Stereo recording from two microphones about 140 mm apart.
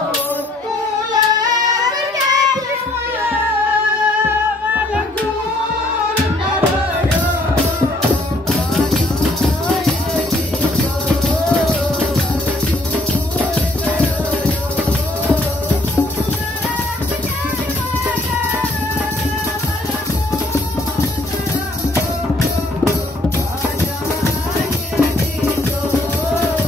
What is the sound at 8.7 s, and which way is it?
Music, centre (ahead or behind).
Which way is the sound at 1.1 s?
30° right (ahead or behind).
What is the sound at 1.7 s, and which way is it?
Child singing, 25° right (ahead or behind).